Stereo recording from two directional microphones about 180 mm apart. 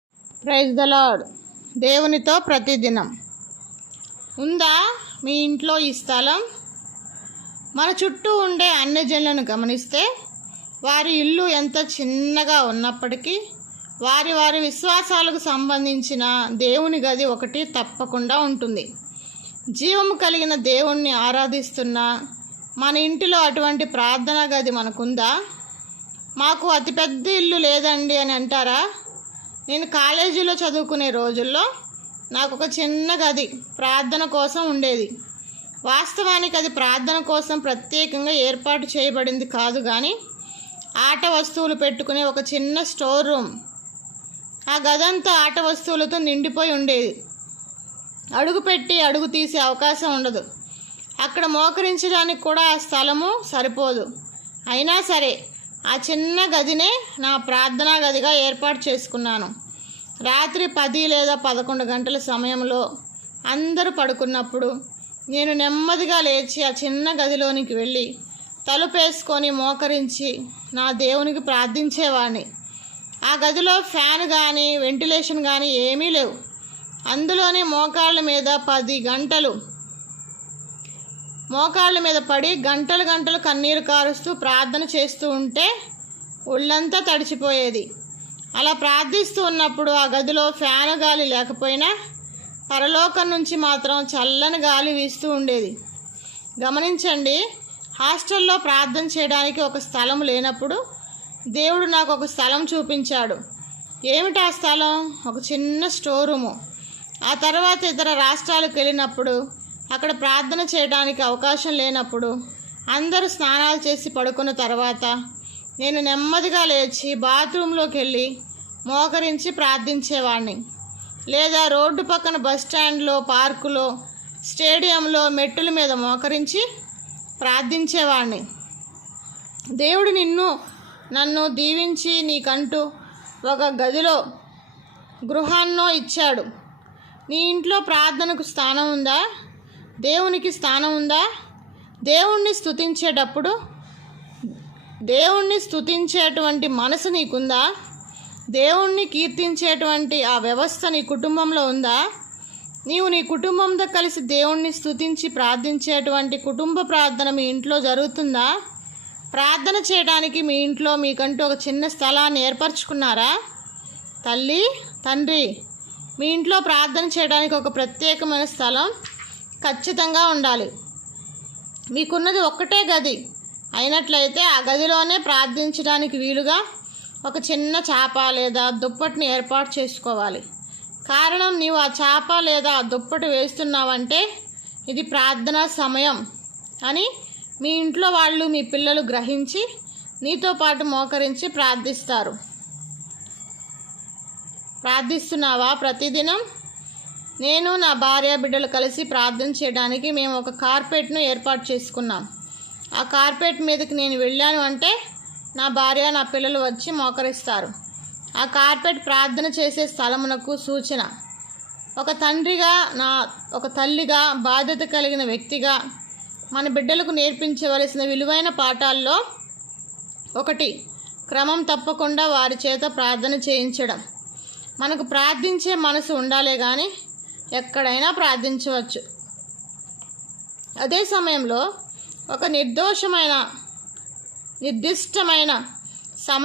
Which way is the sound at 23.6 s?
40° right (ahead or behind).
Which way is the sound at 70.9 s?
35° right (ahead or behind).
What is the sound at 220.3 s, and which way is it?
A woman's voice, 35° right (ahead or behind).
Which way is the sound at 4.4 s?
30° right (ahead or behind).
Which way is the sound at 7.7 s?
40° right (ahead or behind).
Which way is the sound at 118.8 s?
35° right (ahead or behind).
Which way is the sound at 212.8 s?
30° right (ahead or behind).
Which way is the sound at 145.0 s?
35° right (ahead or behind).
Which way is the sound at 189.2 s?
35° right (ahead or behind).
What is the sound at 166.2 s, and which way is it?
A woman's voice, 35° right (ahead or behind).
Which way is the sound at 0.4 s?
30° right (ahead or behind).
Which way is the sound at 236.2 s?
30° right (ahead or behind).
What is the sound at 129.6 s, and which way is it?
A woman's voice, 40° right (ahead or behind).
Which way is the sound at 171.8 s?
30° right (ahead or behind).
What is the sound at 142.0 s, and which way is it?
A woman's voice, 35° right (ahead or behind).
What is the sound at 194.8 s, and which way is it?
A woman's voice, 30° right (ahead or behind).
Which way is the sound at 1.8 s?
40° right (ahead or behind).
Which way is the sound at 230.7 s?
30° right (ahead or behind).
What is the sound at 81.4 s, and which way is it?
A woman's voice, 35° right (ahead or behind).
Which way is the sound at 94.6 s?
40° right (ahead or behind).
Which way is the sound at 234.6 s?
30° right (ahead or behind).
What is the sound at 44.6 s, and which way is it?
A woman's voice, 35° right (ahead or behind).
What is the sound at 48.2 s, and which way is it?
A woman's voice, 35° right (ahead or behind).